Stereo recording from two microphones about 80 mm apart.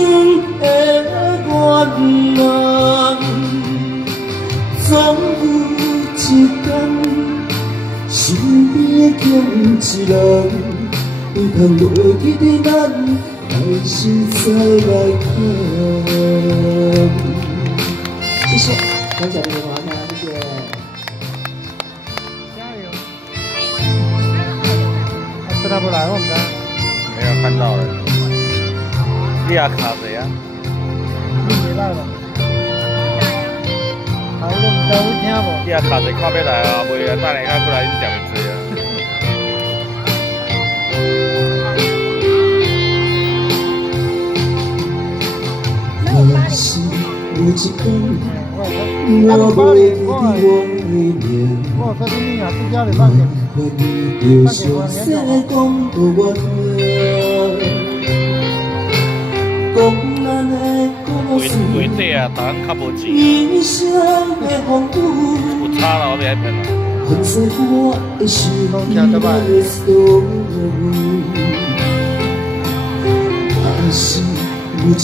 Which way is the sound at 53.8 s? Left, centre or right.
Right.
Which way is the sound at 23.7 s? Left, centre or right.
Right.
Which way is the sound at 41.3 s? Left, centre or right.
Right.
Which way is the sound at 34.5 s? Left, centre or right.
Right.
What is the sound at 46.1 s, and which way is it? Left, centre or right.
Music, right.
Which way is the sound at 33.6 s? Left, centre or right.
Right.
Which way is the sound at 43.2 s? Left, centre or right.
Right.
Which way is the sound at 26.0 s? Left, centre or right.
Right.